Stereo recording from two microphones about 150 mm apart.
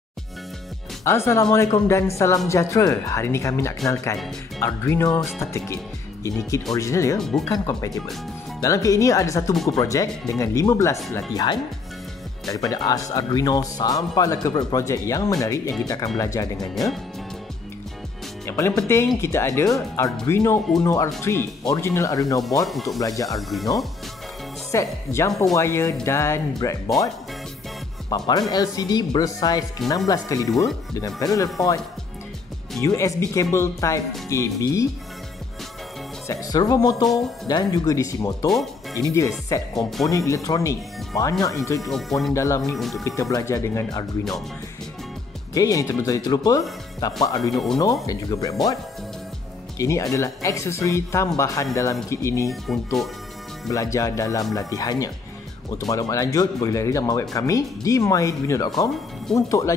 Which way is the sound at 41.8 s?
Centre (ahead or behind).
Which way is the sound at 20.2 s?
15° left (ahead or behind).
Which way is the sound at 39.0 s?
20° left (ahead or behind).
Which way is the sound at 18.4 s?
20° left (ahead or behind).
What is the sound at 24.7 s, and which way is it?
Speech, 20° left (ahead or behind).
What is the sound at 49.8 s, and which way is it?
Speech, 20° left (ahead or behind).